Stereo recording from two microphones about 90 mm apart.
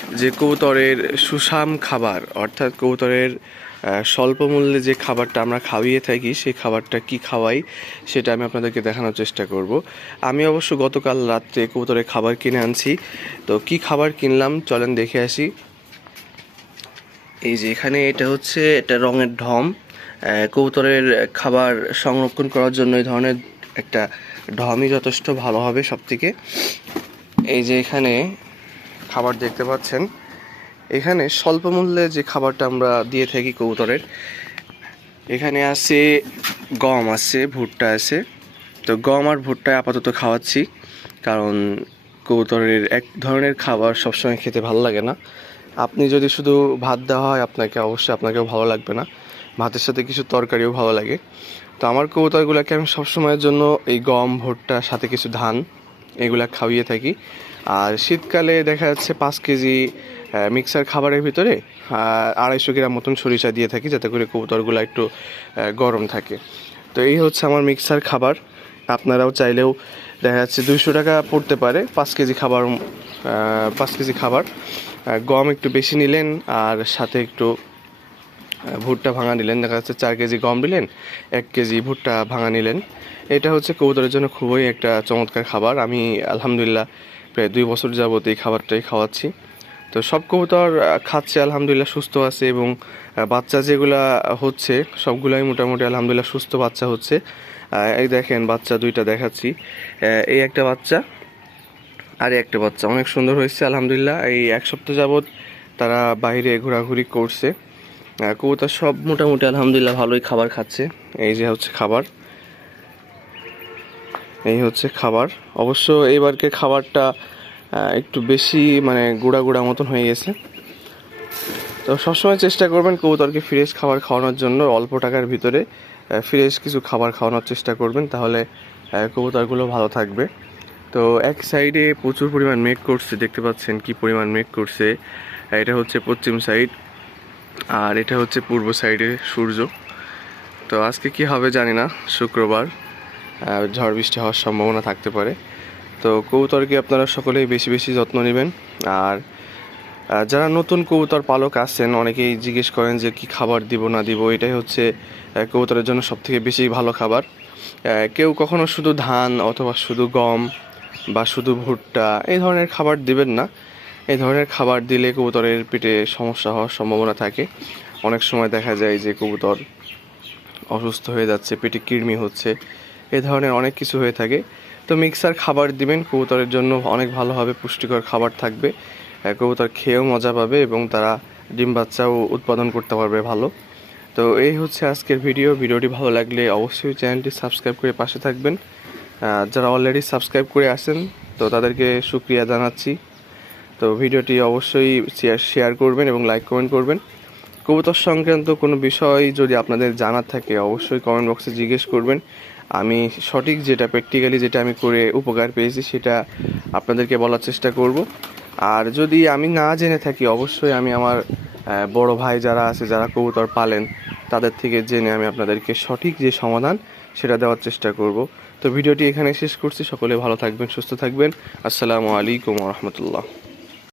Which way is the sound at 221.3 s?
20° right (ahead or behind).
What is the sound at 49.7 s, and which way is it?
Speech, 40° right (ahead or behind).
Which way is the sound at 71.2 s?
10° right (ahead or behind).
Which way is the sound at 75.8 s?
40° right (ahead or behind).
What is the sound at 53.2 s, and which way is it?
Speech, 65° right (ahead or behind).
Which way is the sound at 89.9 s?
20° right (ahead or behind).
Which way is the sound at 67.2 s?
50° right (ahead or behind).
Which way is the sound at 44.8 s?
25° right (ahead or behind).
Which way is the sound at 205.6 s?
55° right (ahead or behind).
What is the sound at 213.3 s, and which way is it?
Speech, 25° right (ahead or behind).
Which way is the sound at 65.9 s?
35° right (ahead or behind).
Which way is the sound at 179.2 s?
25° right (ahead or behind).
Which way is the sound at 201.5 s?
35° right (ahead or behind).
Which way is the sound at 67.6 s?
25° right (ahead or behind).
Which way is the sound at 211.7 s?
60° right (ahead or behind).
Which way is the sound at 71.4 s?
35° right (ahead or behind).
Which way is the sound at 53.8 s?
45° right (ahead or behind).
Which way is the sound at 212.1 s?
40° right (ahead or behind).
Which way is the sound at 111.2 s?
25° right (ahead or behind).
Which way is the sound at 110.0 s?
85° right.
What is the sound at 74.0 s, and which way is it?
Speech, 40° right (ahead or behind).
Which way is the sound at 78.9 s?
25° right (ahead or behind).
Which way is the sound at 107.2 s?
35° right (ahead or behind).